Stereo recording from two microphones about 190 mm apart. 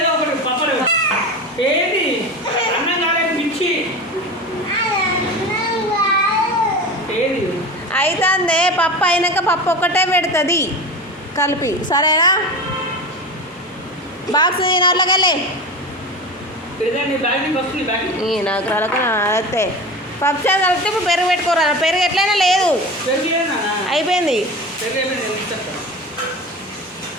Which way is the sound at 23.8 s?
Centre (ahead or behind).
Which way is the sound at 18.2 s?
5° left (ahead or behind).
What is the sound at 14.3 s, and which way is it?
Speech, 25° left (ahead or behind).